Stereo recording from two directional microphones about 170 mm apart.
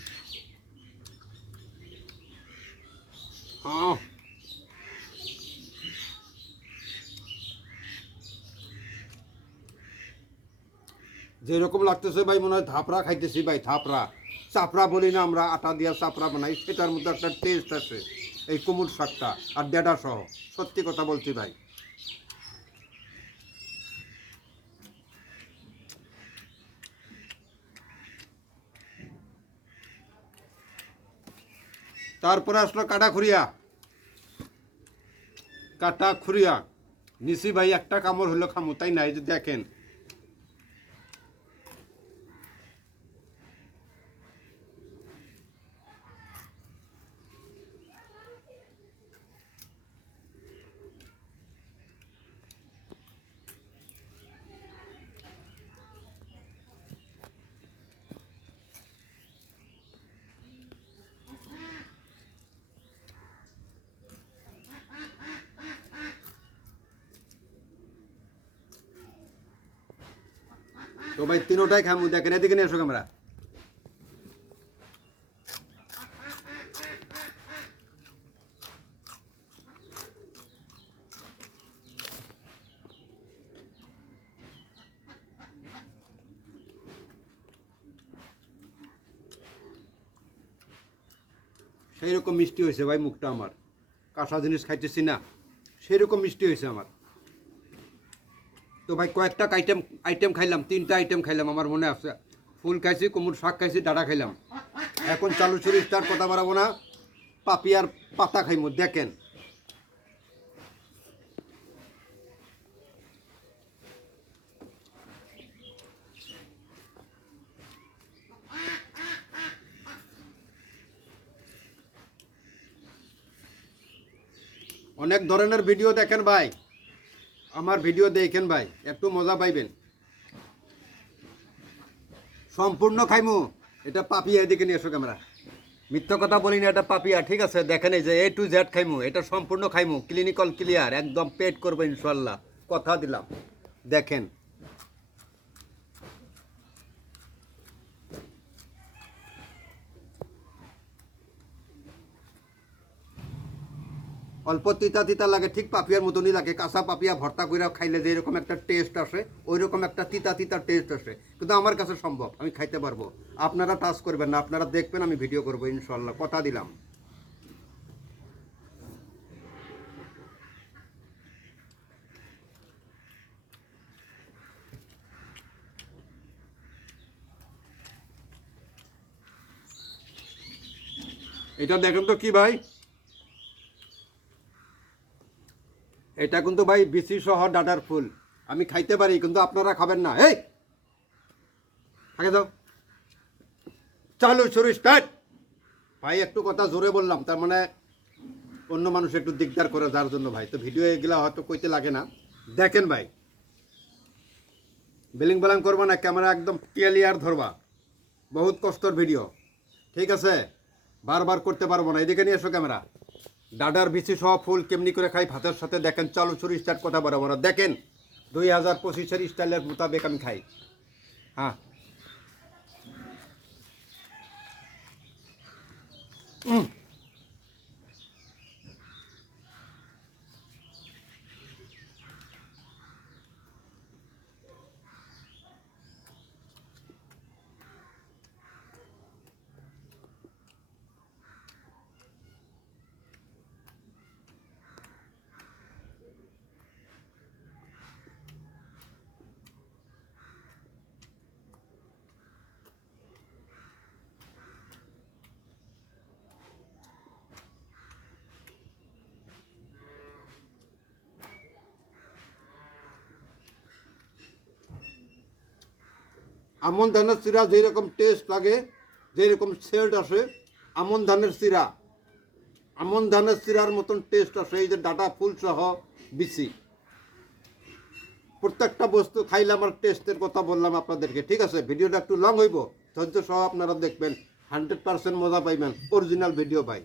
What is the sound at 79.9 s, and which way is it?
Pigeon, 15° left (ahead or behind).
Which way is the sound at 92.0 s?
20° left (ahead or behind).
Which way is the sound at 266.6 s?
25° left (ahead or behind).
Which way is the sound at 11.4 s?
25° left (ahead or behind).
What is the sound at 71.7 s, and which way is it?
Speech, 20° left (ahead or behind).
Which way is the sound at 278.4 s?
20° left (ahead or behind).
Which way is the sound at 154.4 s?
15° left (ahead or behind).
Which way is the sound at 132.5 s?
20° left (ahead or behind).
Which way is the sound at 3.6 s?
20° left (ahead or behind).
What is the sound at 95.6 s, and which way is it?
Speech, 15° left (ahead or behind).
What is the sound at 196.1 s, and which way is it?
A man's voice, 15° left (ahead or behind).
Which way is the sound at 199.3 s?
15° left (ahead or behind).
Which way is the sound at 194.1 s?
15° left (ahead or behind).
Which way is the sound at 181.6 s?
20° left (ahead or behind).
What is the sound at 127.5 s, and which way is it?
A man's voice, 20° left (ahead or behind).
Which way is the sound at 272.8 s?
20° left (ahead or behind).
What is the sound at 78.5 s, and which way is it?
Biting, 20° left (ahead or behind).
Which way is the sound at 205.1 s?
20° left (ahead or behind).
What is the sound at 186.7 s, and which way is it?
Speech, 15° left (ahead or behind).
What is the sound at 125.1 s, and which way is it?
A man's voice, 25° left (ahead or behind).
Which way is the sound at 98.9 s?
15° left (ahead or behind).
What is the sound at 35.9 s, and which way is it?
Speech, 25° left (ahead or behind).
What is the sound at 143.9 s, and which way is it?
Speech, 20° left (ahead or behind).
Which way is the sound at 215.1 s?
10° left (ahead or behind).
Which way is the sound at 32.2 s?
20° left (ahead or behind).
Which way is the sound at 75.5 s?
20° left (ahead or behind).